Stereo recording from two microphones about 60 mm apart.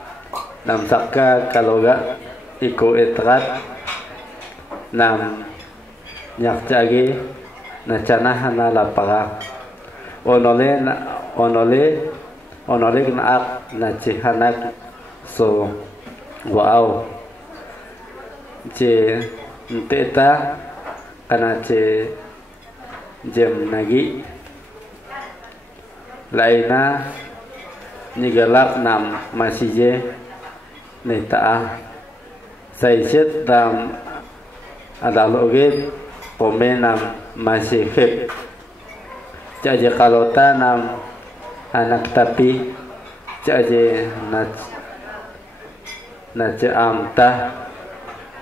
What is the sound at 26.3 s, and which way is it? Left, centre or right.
A man's voice, left.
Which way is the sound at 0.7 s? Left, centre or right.
Left.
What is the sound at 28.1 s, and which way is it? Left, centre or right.
A man's voice, left.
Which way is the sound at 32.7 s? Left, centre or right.
Left.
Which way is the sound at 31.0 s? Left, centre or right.
Left.